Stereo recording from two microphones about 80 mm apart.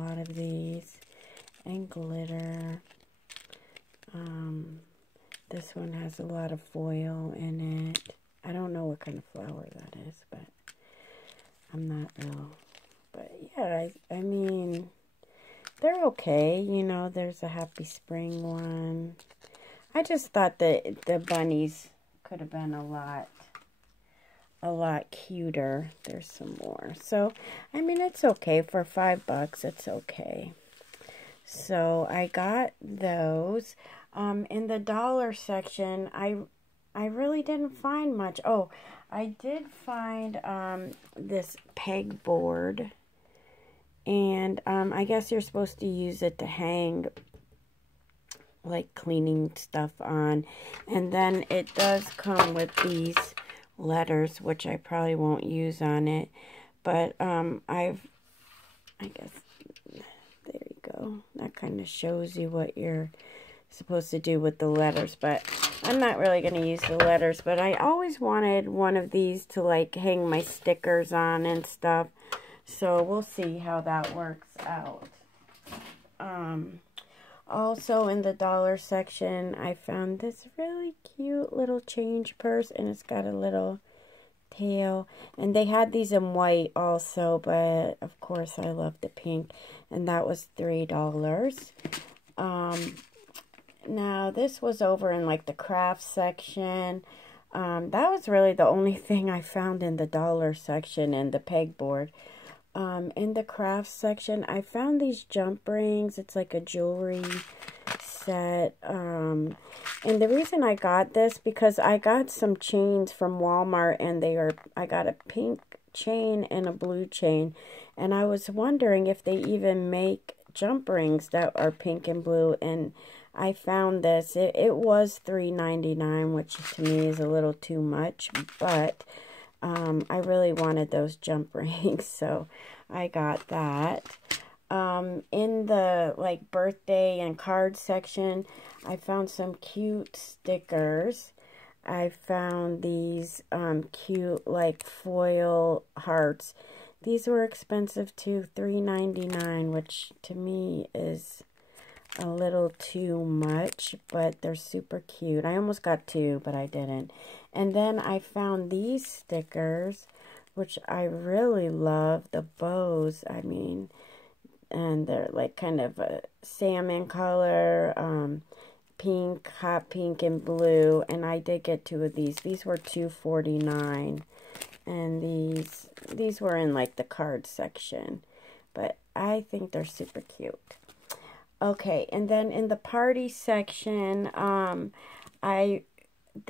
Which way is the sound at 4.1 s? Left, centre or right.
Left.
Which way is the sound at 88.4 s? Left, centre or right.
Left.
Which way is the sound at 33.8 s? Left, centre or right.
Centre.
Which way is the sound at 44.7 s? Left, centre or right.
Left.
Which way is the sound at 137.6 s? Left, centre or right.
Left.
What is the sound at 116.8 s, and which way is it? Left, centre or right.
Speech, left.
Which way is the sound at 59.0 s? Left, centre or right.
Left.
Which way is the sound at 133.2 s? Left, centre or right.
Centre.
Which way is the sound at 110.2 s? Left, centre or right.
Left.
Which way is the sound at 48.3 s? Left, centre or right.
Left.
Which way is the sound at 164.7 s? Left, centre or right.
Left.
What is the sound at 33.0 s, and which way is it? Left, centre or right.
Speech, left.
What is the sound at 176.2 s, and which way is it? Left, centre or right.
Speech, left.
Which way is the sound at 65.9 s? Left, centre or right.
Centre.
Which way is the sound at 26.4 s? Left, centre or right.
Left.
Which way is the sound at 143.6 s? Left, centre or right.
Left.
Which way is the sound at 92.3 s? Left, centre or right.
Left.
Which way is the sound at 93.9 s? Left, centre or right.
Left.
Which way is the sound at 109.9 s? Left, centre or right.
Left.